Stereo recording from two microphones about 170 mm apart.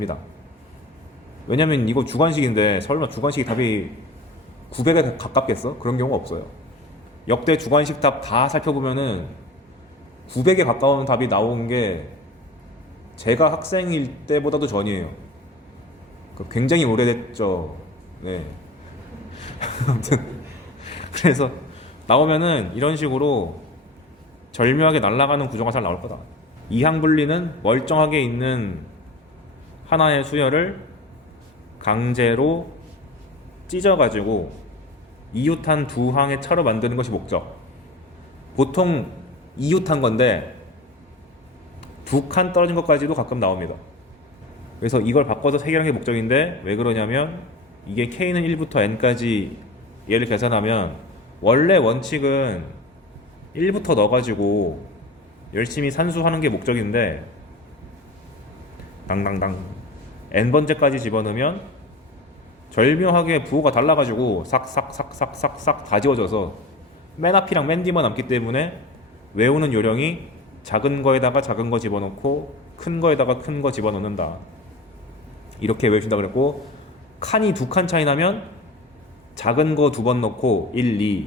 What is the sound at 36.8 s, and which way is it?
A man's voice, 40° left (ahead or behind).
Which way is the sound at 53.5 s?
60° left (ahead or behind).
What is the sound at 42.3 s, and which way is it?
A man's voice, 45° left (ahead or behind).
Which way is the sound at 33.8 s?
50° left (ahead or behind).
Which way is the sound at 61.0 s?
50° left (ahead or behind).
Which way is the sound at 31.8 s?
40° left (ahead or behind).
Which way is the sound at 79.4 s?
40° left (ahead or behind).